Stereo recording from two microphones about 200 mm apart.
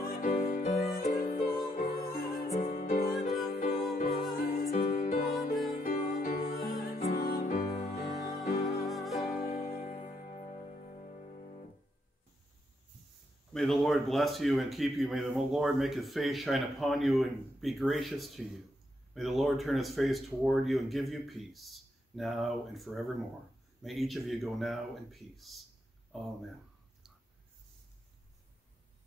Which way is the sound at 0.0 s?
45° left (ahead or behind).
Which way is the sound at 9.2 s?
45° left (ahead or behind).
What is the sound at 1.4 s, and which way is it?
Music, 50° left (ahead or behind).